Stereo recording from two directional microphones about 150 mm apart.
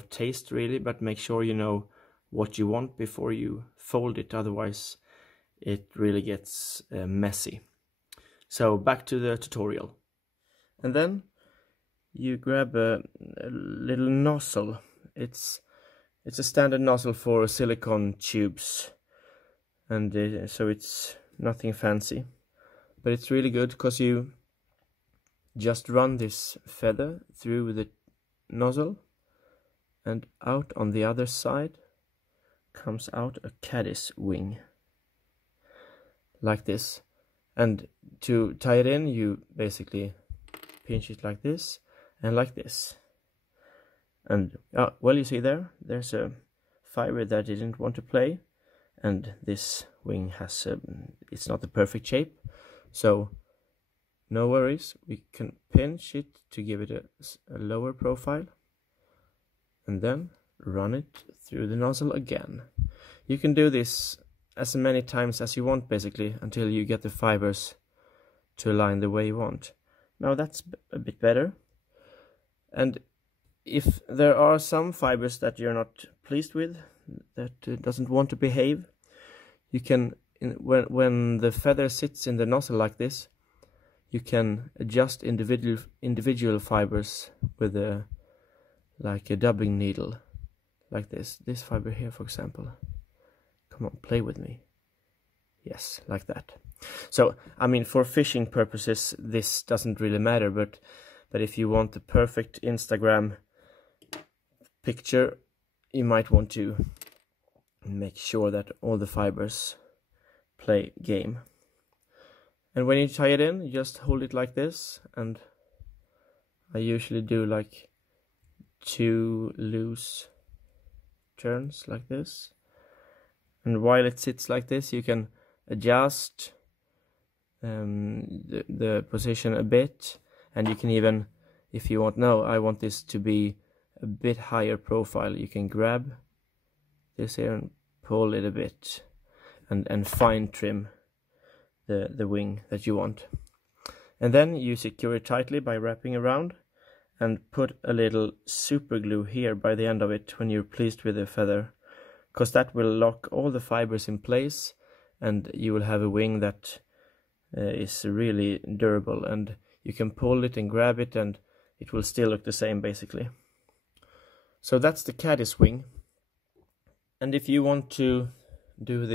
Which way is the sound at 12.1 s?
15° left (ahead or behind).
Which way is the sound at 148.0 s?
10° left (ahead or behind).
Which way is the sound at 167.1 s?
50° left (ahead or behind).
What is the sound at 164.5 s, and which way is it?
Speech, 20° left (ahead or behind).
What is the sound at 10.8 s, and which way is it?
Speech, 30° left (ahead or behind).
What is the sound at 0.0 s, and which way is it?
Speech, centre (ahead or behind).